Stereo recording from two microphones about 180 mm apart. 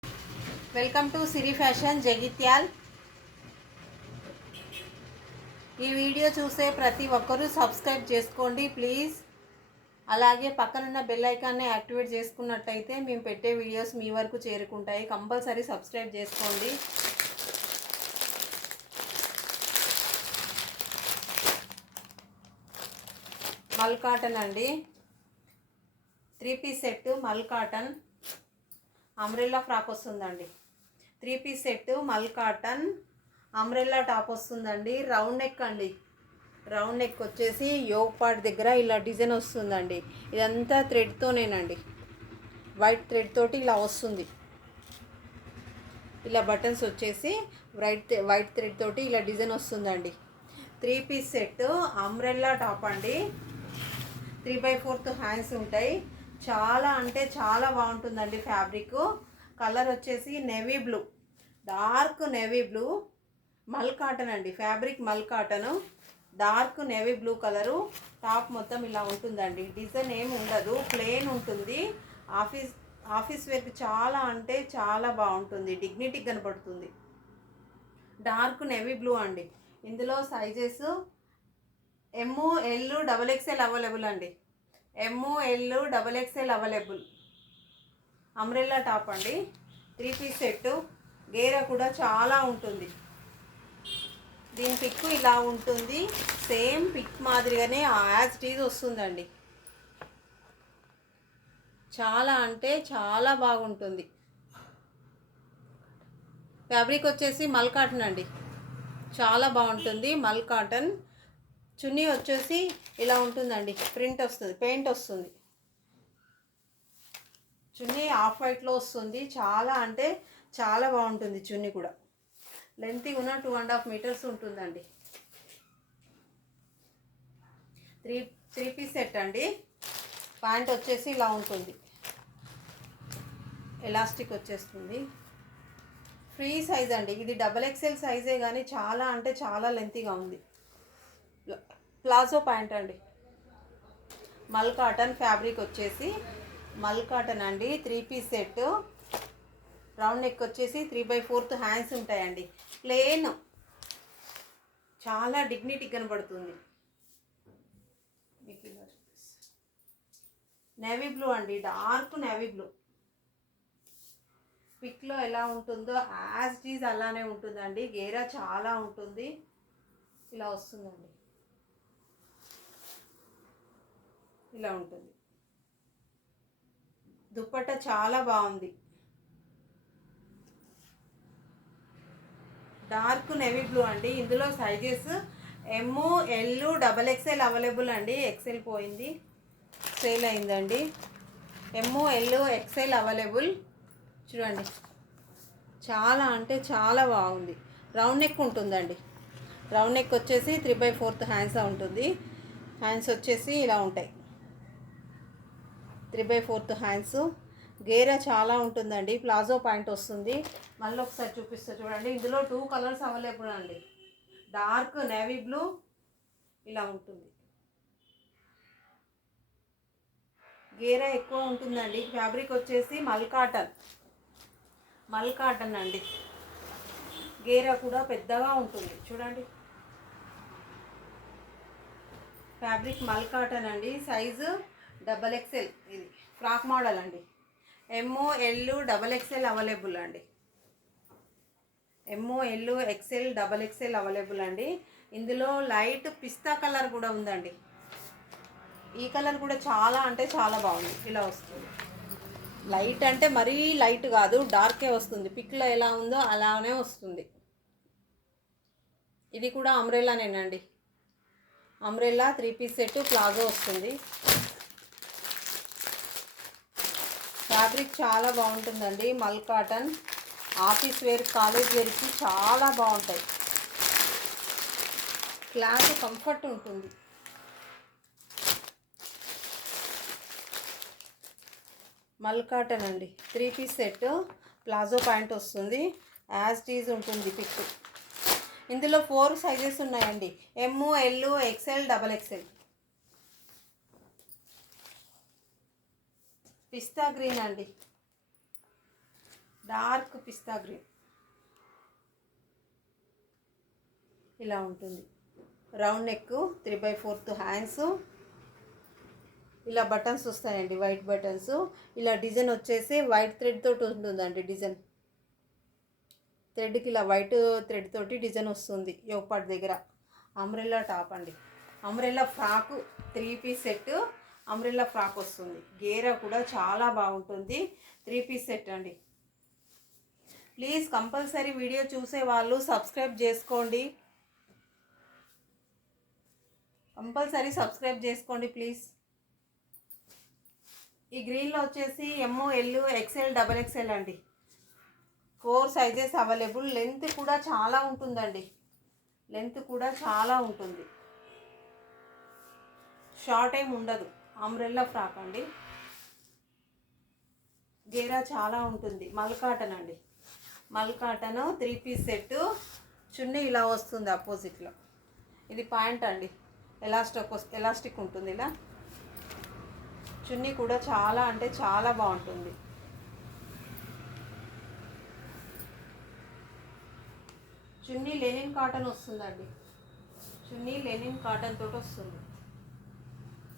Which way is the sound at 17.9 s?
20° left (ahead or behind).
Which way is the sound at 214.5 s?
10° right (ahead or behind).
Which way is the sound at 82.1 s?
15° right (ahead or behind).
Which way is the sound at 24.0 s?
20° right (ahead or behind).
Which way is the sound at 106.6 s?
25° right (ahead or behind).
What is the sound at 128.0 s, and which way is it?
A woman's voice, 10° right (ahead or behind).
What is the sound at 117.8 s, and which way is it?
Speech, 20° right (ahead or behind).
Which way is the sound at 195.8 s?
25° right (ahead or behind).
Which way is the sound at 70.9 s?
40° left (ahead or behind).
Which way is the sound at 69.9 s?
10° right (ahead or behind).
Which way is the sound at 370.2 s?
15° right (ahead or behind).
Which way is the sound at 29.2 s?
10° right (ahead or behind).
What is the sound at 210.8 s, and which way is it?
A woman's voice, 15° right (ahead or behind).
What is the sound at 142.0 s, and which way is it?
A woman's voice, 15° right (ahead or behind).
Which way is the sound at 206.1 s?
25° right (ahead or behind).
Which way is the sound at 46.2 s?
25° right (ahead or behind).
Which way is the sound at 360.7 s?
10° right (ahead or behind).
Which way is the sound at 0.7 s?
20° right (ahead or behind).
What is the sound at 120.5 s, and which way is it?
A woman's voice, 15° right (ahead or behind).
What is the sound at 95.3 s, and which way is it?
A woman's voice, 15° right (ahead or behind).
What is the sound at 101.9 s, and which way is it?
A woman's voice, 25° right (ahead or behind).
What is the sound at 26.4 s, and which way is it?
A woman's voice, 15° right (ahead or behind).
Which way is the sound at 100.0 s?
10° left (ahead or behind).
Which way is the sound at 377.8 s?
10° right (ahead or behind).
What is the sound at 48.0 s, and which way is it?
A woman's voice, 25° right (ahead or behind).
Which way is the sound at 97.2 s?
20° right (ahead or behind).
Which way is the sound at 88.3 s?
10° right (ahead or behind).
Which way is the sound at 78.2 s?
10° right (ahead or behind).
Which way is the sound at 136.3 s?
20° right (ahead or behind).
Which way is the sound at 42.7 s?
25° right (ahead or behind).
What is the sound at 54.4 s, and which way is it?
A woman's voice, 10° right (ahead or behind).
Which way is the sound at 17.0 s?
20° left (ahead or behind).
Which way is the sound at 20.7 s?
40° left (ahead or behind).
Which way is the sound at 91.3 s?
10° right (ahead or behind).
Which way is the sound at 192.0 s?
20° right (ahead or behind).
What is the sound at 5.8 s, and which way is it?
A woman's voice, 20° right (ahead or behind).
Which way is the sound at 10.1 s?
20° right (ahead or behind).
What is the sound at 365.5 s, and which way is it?
A woman's voice, 20° right (ahead or behind).